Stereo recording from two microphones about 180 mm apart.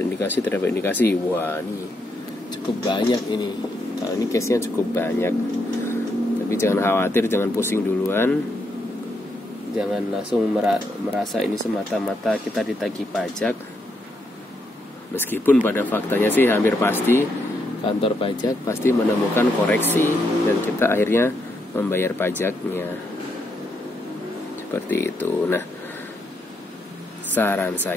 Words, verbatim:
indikasi terhadap indikasi. Wah, ini cukup banyak ini. Nah, ini case-nya cukup banyak. Tapi jangan khawatir, jangan pusing duluan. Jangan langsung merasa ini semata-mata kita ditagih pajak. Meskipun pada faktanya sih hampir pasti kantor pajak pasti menemukan koreksi dan kita akhirnya membayar pajaknya. Seperti itu. Nah, saran saya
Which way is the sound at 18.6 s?
15° left (ahead or behind).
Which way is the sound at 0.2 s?
15° left (ahead or behind).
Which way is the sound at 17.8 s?
30° left (ahead or behind).